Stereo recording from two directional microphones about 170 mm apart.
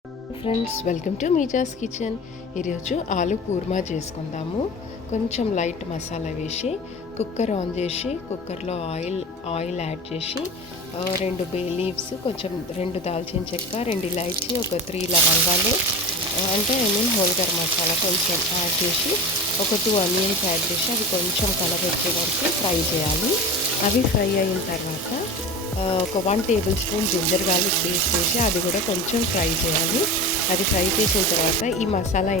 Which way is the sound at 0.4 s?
30° left (ahead or behind).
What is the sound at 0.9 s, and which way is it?
A woman's voice, 45° left (ahead or behind).